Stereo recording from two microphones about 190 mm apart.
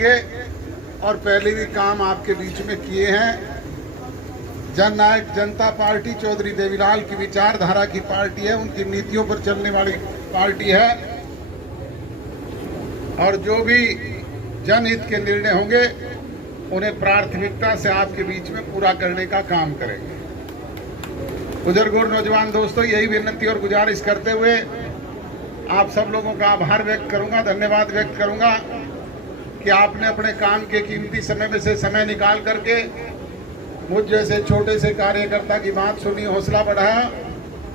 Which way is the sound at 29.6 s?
60° right (ahead or behind).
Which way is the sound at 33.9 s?
60° right (ahead or behind).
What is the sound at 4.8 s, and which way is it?
A man's voice, 65° right (ahead or behind).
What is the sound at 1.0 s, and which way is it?
Speech, 60° right (ahead or behind).